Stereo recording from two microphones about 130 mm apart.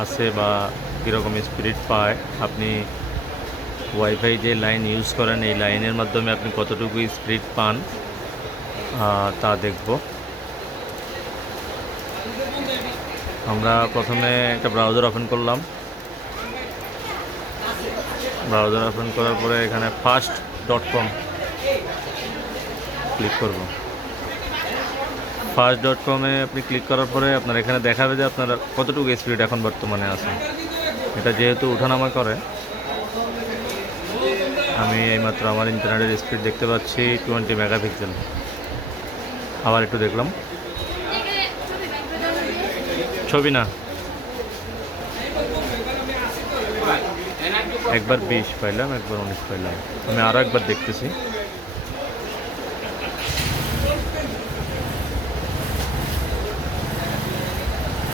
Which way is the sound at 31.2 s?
20° left (ahead or behind).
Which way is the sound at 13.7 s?
20° left (ahead or behind).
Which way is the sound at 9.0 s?
15° left (ahead or behind).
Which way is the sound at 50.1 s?
20° left (ahead or behind).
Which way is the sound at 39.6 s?
25° left (ahead or behind).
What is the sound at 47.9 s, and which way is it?
Speech, 20° left (ahead or behind).